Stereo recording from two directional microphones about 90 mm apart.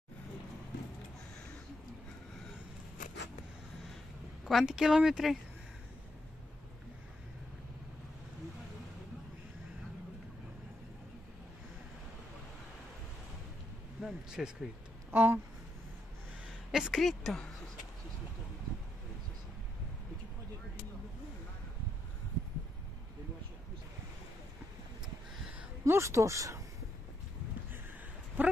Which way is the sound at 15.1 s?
25° right (ahead or behind).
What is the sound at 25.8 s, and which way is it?
Speech, 35° right (ahead or behind).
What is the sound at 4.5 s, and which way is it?
Speech, 5° right (ahead or behind).